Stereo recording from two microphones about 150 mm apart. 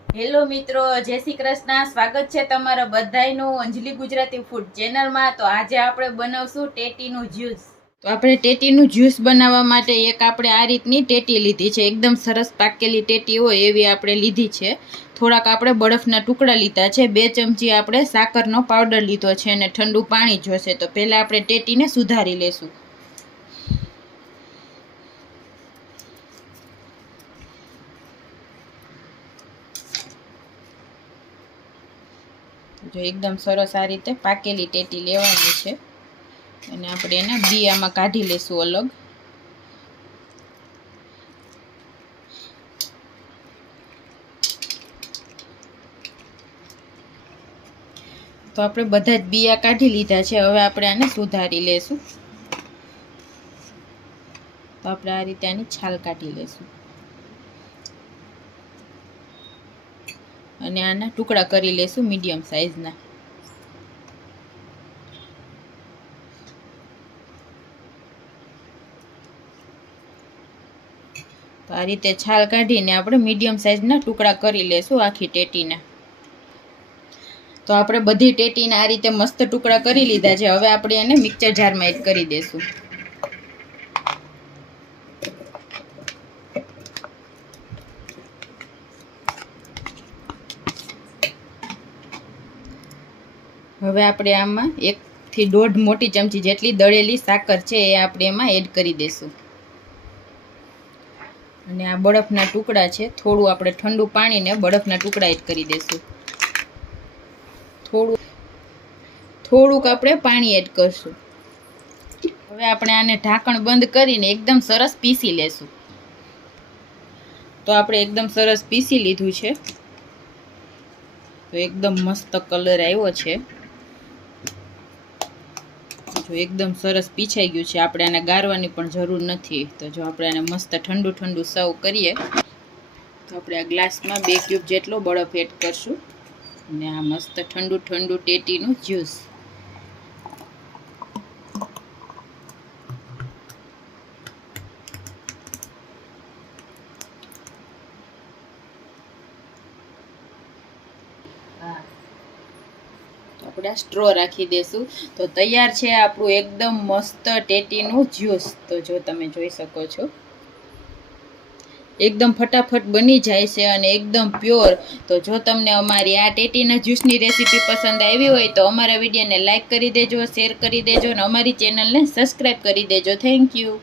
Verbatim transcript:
Hello મિત્રો, જય શ્રી કૃષ્ણ. સ્વાગત છે તમારા બધાયનું અંજલિ ગુજરાતી ફૂડ ચેનલમાં. તો આજે આપણે બનાવશું ટેટીનું જ્યુસ. તો આપણે ટેટીનું જ્યુસ બનાવવા માટે એક આપણે આ રીતની ટેટી લીધી છે. એકદમ સરસ પાકેલી ટેટી હોય એવી આપણે લીધી છે. થોડાક આપણે બરફના ટુકડા લીધા છે. બે ચમચી આપણે સાકરનો પાવડર લીધો છે અને ઠંડુ પાણી જોશે. તો પહેલાં આપણે ટેટીને સુધારી લેશું. જો એકદમ સરસ આ રીતે પાકેલી ટેટી લેવાની છે અને આપણે એના બી આમાં કાઢી લેશું અલગ. તો આપણે બધા જ બીયા કાઢી લીધા છે. હવે આપણે આને સુધારી લેશું. તો આપણે આ રીતે આની છાલ કાઢી લેશું અને આના ટુકડા કરી લેશું મીડિયમ સાઈઝના. તો આ રીતે છાલ કાઢીને આપણે મીડિયમ સાઈઝના ટુકડા કરી લેશું આખી ટેટીના. તો આપણે બધી ટેટીના આ રીતે મસ્ત ટુકડા કરી લીધા છે. હવે આપણે એને મિક્સર જારમાં એડ કરી દેશું. હવે આપણે આમાં એકથી દોઢ મોટી ચમચી જેટલી દળેલી સાકર છે એ આપણે એમાં એડ કરી દઈશું. અને આ બરફના ટુકડા છે, થોડું આપણે ઠંડુ પાણીને બરફના ટુકડા એડ કરી દઈશું. થોડું થોડુંક આપણે પાણી એડ કરશું. હવે આપણે આને ઢાંકણ બંધ કરીને એકદમ સરસ પીસી લેશું. તો આપણે એકદમ સરસ પીસી લીધું છે. તો એકદમ મસ્ત કલર આવ્યો છે. જો એકદમ સરસ પીછાઈ ગયું છે. આપણે આને ગાળવાની પણ જરૂર નથી. તો જો આપણે આને મસ્ત ઠંડુ ઠંડુ સર્વ કરીએ તો આપણે આ ગ્લાસમાં બે ક્યુબ જેટલો બરફ એડ કરશું અને આ મસ્ત ઠંડુ ઠંડુ ટેટીનું જ્યુસ. આપણે સ્ટ્રો રાખી દેશું. તો તૈયાર છે આપણું એકદમ મસ્ત ટેટીનું જ્યુસ. તો જો તમે જોઈ શકો છો એકદમ ફટાફટ બની જાય છે અને એકદમ પ્યોર. તો જો તમને અમારી આ ટેટીના જ્યુસની રેસીપી પસંદ આવી હોય તો અમારા વિડીયોને લાઇક કરી દેજો, શેર કરી દેજો અને અમારી ચેનલને સબસ્ક્રાઈબ કરી દેજો. Thank you.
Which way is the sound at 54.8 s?
60° left (ahead or behind).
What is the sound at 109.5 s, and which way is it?
Speech, 70° left (ahead or behind).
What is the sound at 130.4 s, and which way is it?
Speech, 55° left (ahead or behind).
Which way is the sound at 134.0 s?
35° left (ahead or behind).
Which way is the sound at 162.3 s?
55° left (ahead or behind).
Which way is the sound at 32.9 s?
60° left (ahead or behind).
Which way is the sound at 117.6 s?
60° left (ahead or behind).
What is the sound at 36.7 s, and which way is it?
Speech, 60° left (ahead or behind).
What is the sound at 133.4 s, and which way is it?
Speech, 55° left (ahead or behind).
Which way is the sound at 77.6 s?
60° left (ahead or behind).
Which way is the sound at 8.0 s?
60° left (ahead or behind).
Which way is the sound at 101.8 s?
70° left (ahead or behind).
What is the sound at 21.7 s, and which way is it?
Speech, 65° left (ahead or behind).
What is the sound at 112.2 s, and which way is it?
Speech, 60° left (ahead or behind).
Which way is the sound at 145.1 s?
30° left (ahead or behind).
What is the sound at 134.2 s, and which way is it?
Speech, 55° left (ahead or behind).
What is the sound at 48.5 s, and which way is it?
Speech, 60° left (ahead or behind).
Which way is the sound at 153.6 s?
55° left (ahead or behind).